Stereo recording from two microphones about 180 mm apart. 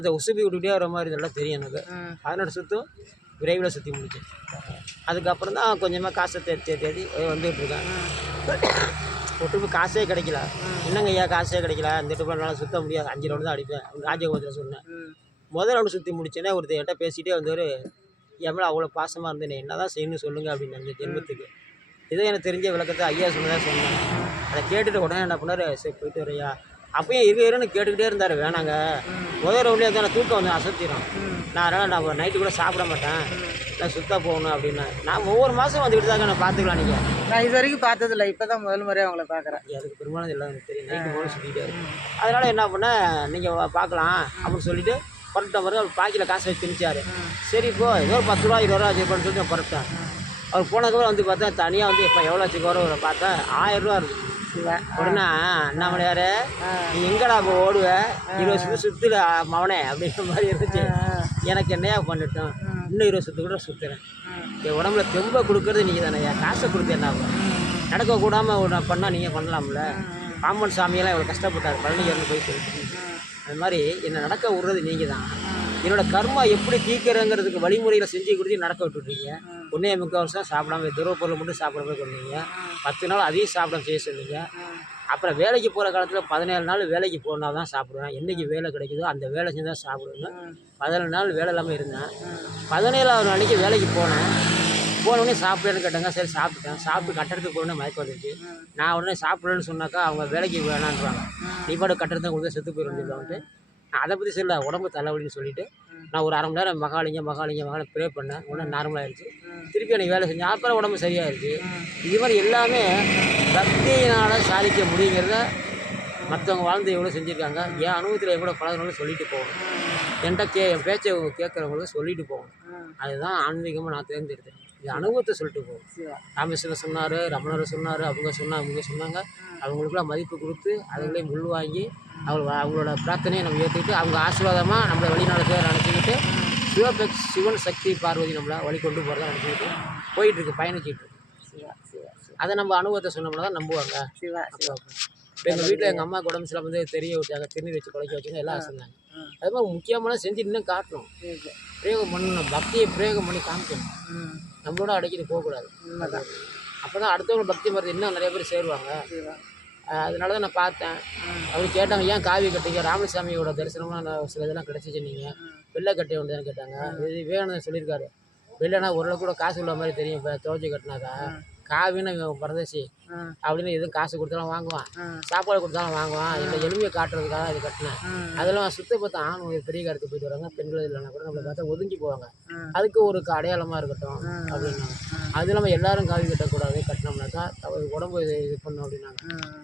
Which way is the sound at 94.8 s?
45° left (ahead or behind).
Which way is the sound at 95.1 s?
5° left (ahead or behind).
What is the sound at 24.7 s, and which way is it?
Speech, 5° left (ahead or behind).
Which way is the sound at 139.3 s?
40° left (ahead or behind).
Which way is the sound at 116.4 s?
5° left (ahead or behind).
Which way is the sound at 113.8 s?
5° left (ahead or behind).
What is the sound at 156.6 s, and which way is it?
Snake, 20° right (ahead or behind).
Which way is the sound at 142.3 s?
Centre (ahead or behind).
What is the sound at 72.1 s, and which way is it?
Speech, 40° left (ahead or behind).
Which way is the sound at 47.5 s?
5° left (ahead or behind).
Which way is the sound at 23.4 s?
50° left (ahead or behind).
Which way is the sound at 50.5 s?
5° left (ahead or behind).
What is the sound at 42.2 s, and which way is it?
Speech, 5° left (ahead or behind).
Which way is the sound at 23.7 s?
40° left (ahead or behind).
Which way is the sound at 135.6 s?
35° left (ahead or behind).